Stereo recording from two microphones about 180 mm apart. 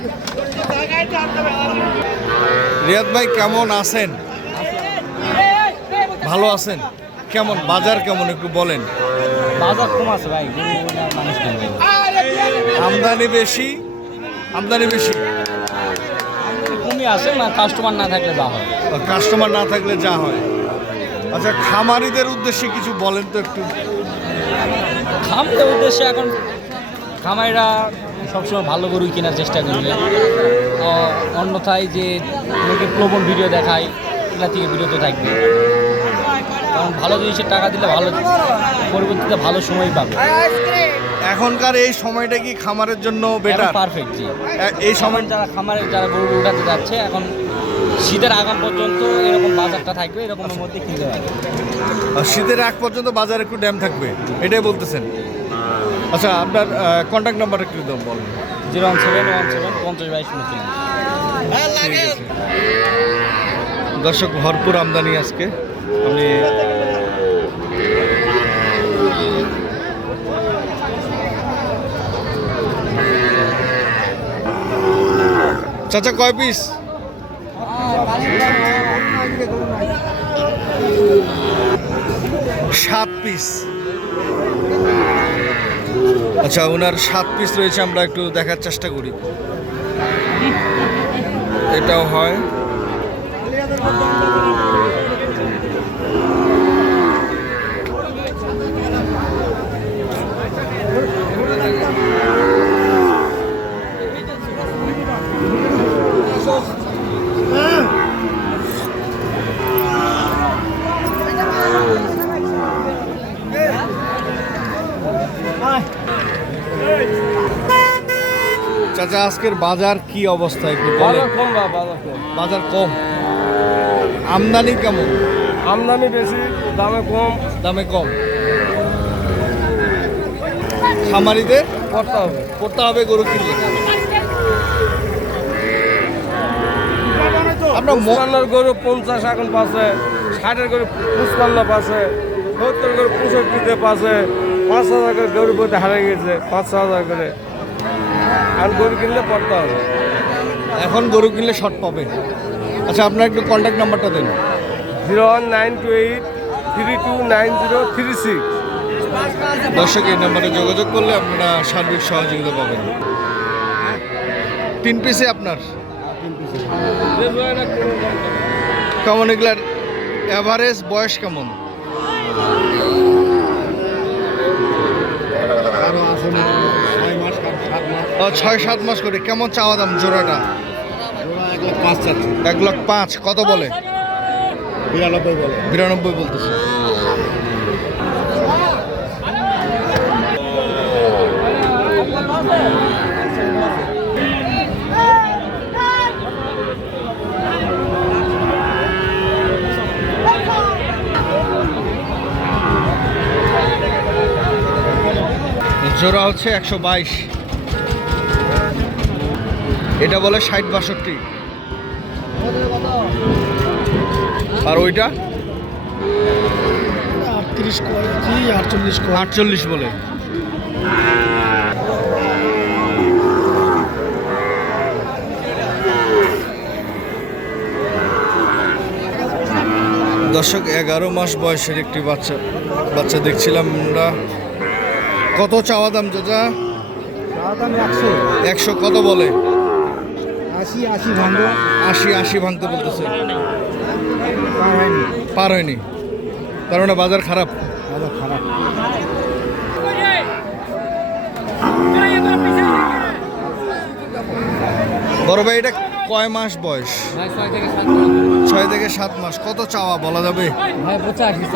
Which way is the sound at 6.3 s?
5° left (ahead or behind).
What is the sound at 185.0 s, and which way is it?
Speech, 65° left (ahead or behind).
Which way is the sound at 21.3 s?
15° left (ahead or behind).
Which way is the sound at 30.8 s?
35° left (ahead or behind).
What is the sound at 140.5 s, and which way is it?
Speech, 5° left (ahead or behind).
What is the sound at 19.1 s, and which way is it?
A man's voice, 5° left (ahead or behind).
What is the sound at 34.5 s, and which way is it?
Speech, 35° left (ahead or behind).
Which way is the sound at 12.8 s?
15° left (ahead or behind).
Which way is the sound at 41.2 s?
10° left (ahead or behind).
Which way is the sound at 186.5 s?
40° left (ahead or behind).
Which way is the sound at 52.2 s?
15° left (ahead or behind).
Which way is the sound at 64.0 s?
10° left (ahead or behind).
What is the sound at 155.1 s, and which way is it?
Speech, centre (ahead or behind).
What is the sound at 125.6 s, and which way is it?
Speech, 10° left (ahead or behind).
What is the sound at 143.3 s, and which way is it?
Speech, centre (ahead or behind).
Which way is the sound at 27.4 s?
5° left (ahead or behind).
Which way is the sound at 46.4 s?
Centre (ahead or behind).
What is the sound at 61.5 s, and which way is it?
Speech, 85° left.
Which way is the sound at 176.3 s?
60° left (ahead or behind).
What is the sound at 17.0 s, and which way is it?
Speech, 30° left (ahead or behind).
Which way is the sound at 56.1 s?
5° left (ahead or behind).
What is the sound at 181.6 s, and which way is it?
Speech, 70° left (ahead or behind).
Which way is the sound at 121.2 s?
35° left (ahead or behind).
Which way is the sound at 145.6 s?
Centre (ahead or behind).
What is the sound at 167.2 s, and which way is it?
Speech, 45° left (ahead or behind).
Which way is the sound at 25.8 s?
30° left (ahead or behind).